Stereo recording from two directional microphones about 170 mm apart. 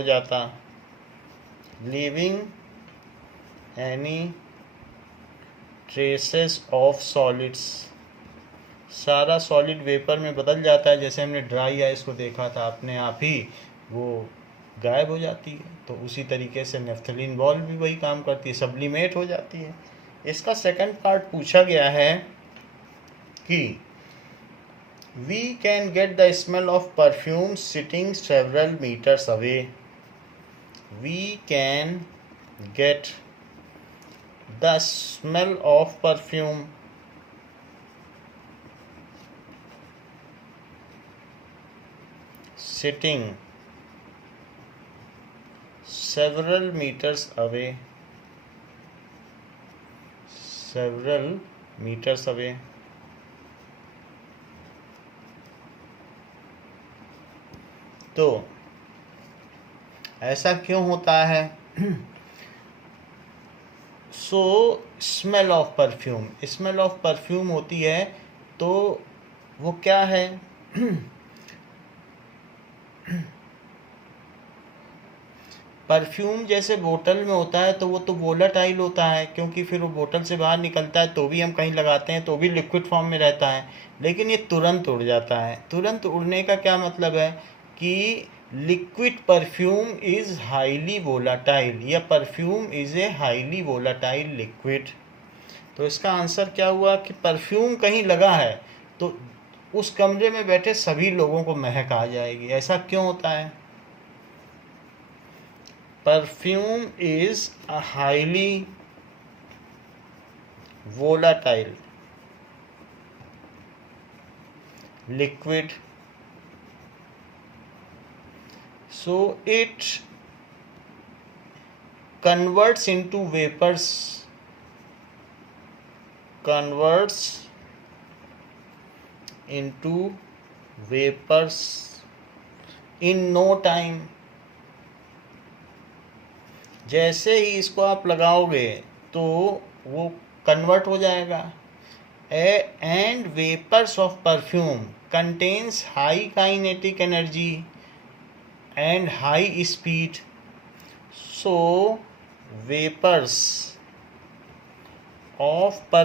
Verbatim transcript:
जाता leaving any traces of solids, सारा solid vapour में बदल जाता है। जैसे हमने ड्राई आइस को देखा था, अपने आप ही वो गायब हो जाती है। तो उसी तरीके से नेफ्थलीन बॉल भी वही काम करती है, सब्लिमेट हो जाती है। इसका सेकंड पार्ट पूछा गया है कि we can get the smell of perfume sitting several metres away. We can get the smell of perfume sitting several meters away, several meters away. तो ऐसा क्यों होता है? सो smell of perfume, smell of perfume होती है तो वो क्या है? परफ्यूम जैसे बोतल में होता है तो वो तो वोलेटाइल होता है, क्योंकि फिर वो बोतल से बाहर निकलता है तो भी हम कहीं लगाते हैं तो भी लिक्विड फॉर्म में रहता है, लेकिन ये तुरंत उड़ जाता है। तुरंत उड़ने का क्या मतलब है कि liquid perfume is highly volatile, या perfume is a highly volatile liquid. तो इसका आंसर क्या हुआ कि परफ्यूम कहीं लगा है तो उस कमरे में बैठे सभी लोगों को महक आ जाएगी। ऐसा क्यों होता है? Perfume is a highly volatile liquid, so it converts into vapors, converts into vapors in no time। जैसे ही इसको आप लगाओगे तो वो कन्वर्ट हो जाएगा। And vapours of perfume contains high kinetic energy and high speed. So vapours of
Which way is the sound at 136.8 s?
60° right (ahead or behind).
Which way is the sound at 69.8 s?
60° right (ahead or behind).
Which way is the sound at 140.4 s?
45° right (ahead or behind).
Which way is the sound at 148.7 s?
45° right (ahead or behind).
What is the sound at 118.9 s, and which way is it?
Speech, 55° right (ahead or behind).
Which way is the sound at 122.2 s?
50° right (ahead or behind).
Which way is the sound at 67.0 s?
50° right (ahead or behind).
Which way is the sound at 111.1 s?
60° right (ahead or behind).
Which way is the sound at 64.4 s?
50° right (ahead or behind).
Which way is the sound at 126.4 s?
55° right (ahead or behind).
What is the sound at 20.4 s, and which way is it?
Speech, 60° right (ahead or behind).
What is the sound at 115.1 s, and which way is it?
Speech, 55° right (ahead or behind).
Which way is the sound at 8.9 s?
55° right (ahead or behind).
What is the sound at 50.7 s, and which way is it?
Speech, 50° right (ahead or behind).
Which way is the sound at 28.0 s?
55° right (ahead or behind).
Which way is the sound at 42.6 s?
55° right (ahead or behind).